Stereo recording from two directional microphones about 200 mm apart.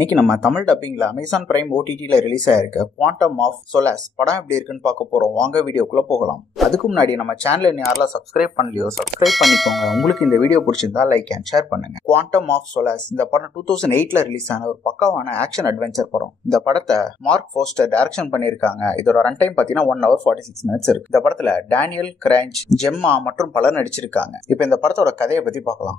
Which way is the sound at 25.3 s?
5° left (ahead or behind).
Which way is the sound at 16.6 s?
20° right (ahead or behind).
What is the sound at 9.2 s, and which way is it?
Bell, centre (ahead or behind).